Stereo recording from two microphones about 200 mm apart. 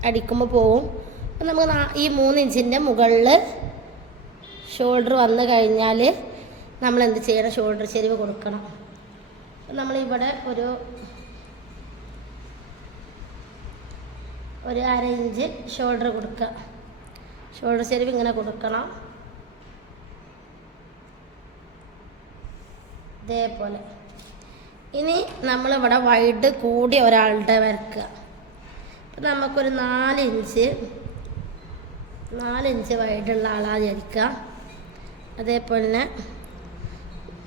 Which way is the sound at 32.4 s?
70° right (ahead or behind).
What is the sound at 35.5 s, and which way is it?
A woman's voice, 60° right (ahead or behind).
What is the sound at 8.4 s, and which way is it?
A woman's voice, 70° right (ahead or behind).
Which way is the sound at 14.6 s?
70° right (ahead or behind).